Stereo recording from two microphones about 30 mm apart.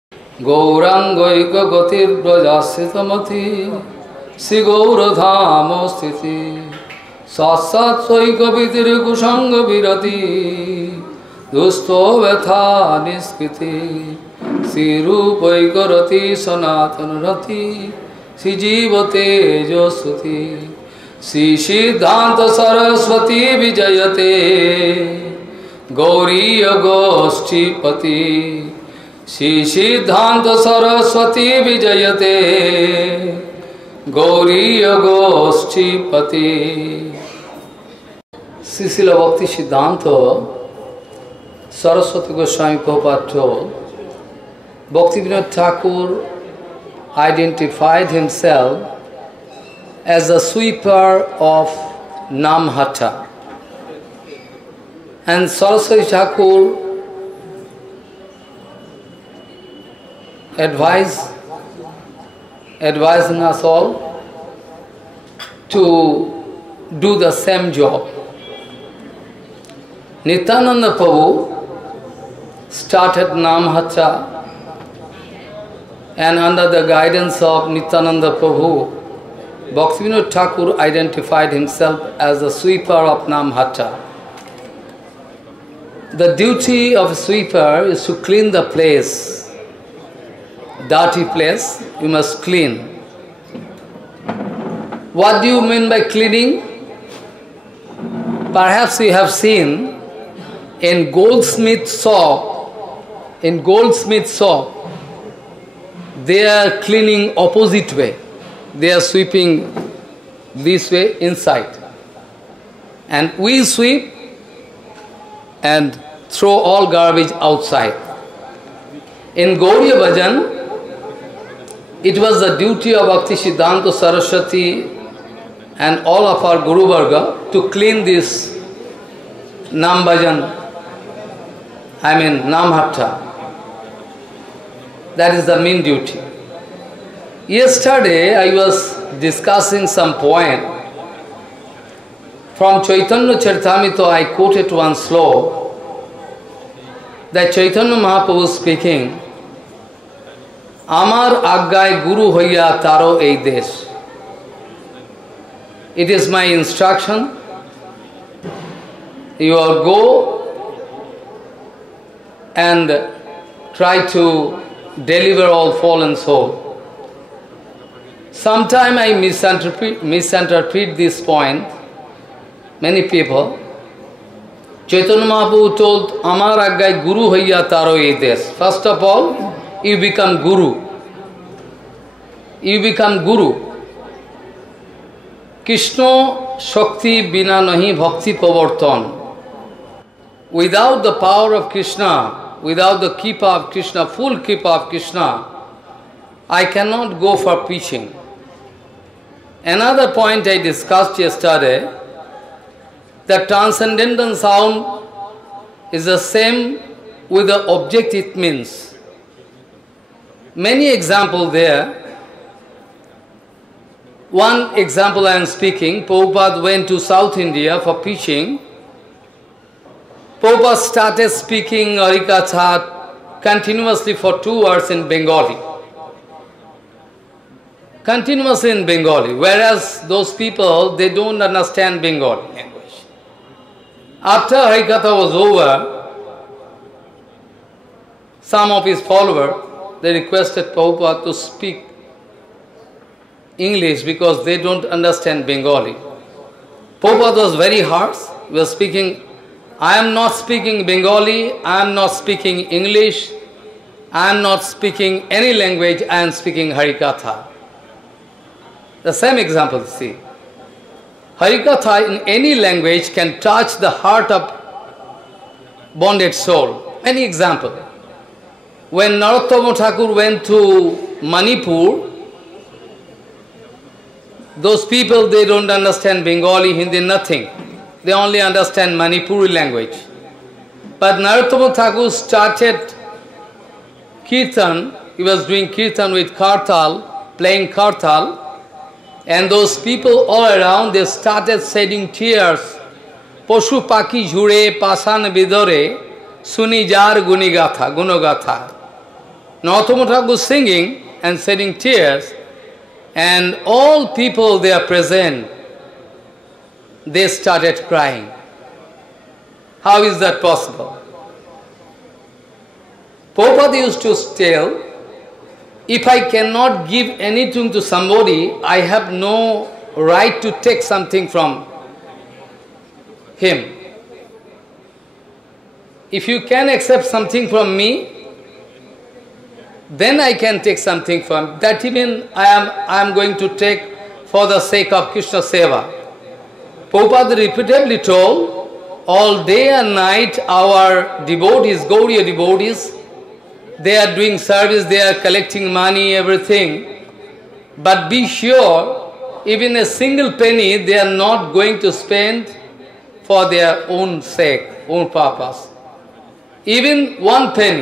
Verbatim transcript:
गौरांगैक गतिर्व्रजास्थितमति श्री गौरधाम स्थिति साक्षात् स्वैकवितिर्कुसंग विरति दुस्तो व्यथा निष्कृति श्री रूपैकरति सनातन रति श्री जीव तेजस्वती श्री सिद्धांत सरस्वती विजयते गौरीय गोष्ठीपति श्री सिद्धांत सरस्वती विजयते गौरीय गोष्ठीपति। श्री श्रील भक्ति सिद्धांत Saraswati Goswami Prabhupada told, Bhaktivinoda Thakur identified himself as the sweeper of Namhata, and Saraswati Thakur advised, advising us all to do the same job. Nityananda Prabhu started Namhata, and under the guidance of Nityananda Prabhu, Bhaktivinoda Thakur identified himself as the sweeper of Namhata. The duty of a sweeper is to clean the place. Dirty place, you must clean. What do you mean by cleaning? Perhaps you have seen in goldsmith shop, in goldsmith shop, they are cleaning opposite way. They are sweeping this way inside. And we sweep and throw all garbage outside. In Gauriya Bhajan, it was the duty of Bhakti Siddhanta Saraswati and all of our Guru Varga to clean this Nam Bhajan, I mean Namhata. That is the main duty. Yesterday I was discussing some point. From Chaitanya Charitamrita I quoted one sloka that Chaitanya Mahaprabhu speaking, Amar Aggai Guru Hoya Taro Ei Desh. It is my instruction. You will go and try to deliver all fallen souls. Sometimes I misinterpret, misinterpret this point. Many people. Chaitanya Mahaprabhu told, Amar Aggai Guru Hoya Taro Ei Desh. First of all, you become Guru. You become Guru. Krishna Shakti Bina Nahi Bhakti Pavartan. Without the power of Krishna, without the kripa of Krishna, full kripa of Krishna, I cannot go for preaching. Another point I discussed yesterday, that transcendental sound is the same with the object it means. Many examples there. One example I am speaking, Prabhupada went to South India for preaching. Prabhupada started speaking Harikatha continuously for two hours in Bengali. Continuously in Bengali, whereas those people, they don't understand Bengali language. After Harikatha was over, some of his followers, they requested Prabhupada to speak English because they don't understand Bengali. Prabhupada was very harsh. He was speaking, I am not speaking Bengali, I am not speaking English, I am not speaking any language, I am speaking Harikatha. The same example, see. Harikatha in any language can touch the heart of bonded soul. Any example. When Narottama Thakur went to Manipur, those people, they don't understand Bengali, Hindi, nothing. They only understand Manipuri language. But Narottama Thakur started Kirtan. He was doing Kirtan with Kartal, playing Kartal. And those people all around, they started shedding tears. Poshu paki jhure pasan vidore suni jar gunigatha, gunogatha. Narottama Thakur singing and shedding tears. And all people they are present, they started crying. How is that possible? Prabhupada used to tell, if I cannot give anything to somebody, I have no right to take something from him. If you can accept something from me, then I can take something from that. Even I am I am going to take for the sake of Krishna Seva. Prabhupada repeatedly told, all day and night our devotees, Gauriya devotees, they are doing service, they are collecting money, everything. But be sure, even a single penny they are not going to spend for their own sake, own purpose. Even one penny.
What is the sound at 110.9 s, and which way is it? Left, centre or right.
Speech, centre.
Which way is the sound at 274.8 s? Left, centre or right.
Centre.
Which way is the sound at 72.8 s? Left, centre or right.
Centre.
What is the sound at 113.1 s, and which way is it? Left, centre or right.
Speech, centre.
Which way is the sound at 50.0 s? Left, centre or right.
Centre.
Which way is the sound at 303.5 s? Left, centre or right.
Centre.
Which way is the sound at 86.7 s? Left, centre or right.
Centre.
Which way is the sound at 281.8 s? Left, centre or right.
Centre.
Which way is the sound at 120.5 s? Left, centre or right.
Centre.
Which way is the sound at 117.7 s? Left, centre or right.
Centre.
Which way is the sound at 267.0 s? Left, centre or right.
Centre.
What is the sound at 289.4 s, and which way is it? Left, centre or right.
A man's voice, centre.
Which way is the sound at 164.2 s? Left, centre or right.
Centre.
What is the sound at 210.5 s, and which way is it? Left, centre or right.
A man's voice, centre.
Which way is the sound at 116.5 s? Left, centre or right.
Centre.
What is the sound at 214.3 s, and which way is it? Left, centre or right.
A man's voice, centre.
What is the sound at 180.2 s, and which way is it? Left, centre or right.
Speech, centre.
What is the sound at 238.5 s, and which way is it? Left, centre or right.
A man's voice, centre.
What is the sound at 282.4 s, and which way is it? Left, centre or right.
A man's voice, centre.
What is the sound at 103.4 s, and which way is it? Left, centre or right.
A man's voice, centre.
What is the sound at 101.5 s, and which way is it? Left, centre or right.
A man's voice, centre.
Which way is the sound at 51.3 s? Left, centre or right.
Centre.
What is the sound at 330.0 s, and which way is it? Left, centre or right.
Speech, centre.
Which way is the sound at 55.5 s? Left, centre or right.
Centre.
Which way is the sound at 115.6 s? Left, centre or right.
Centre.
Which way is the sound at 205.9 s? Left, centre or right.
Centre.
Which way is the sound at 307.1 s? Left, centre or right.
Centre.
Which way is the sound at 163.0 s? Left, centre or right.
Centre.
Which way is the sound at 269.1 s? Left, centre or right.
Centre.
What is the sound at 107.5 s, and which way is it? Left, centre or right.
Speech, right.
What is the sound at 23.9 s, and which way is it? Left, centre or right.
Mantra, centre.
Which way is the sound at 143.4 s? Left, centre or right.
Centre.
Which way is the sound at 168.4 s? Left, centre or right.
Centre.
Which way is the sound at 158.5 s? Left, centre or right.
Left.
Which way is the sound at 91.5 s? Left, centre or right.
Centre.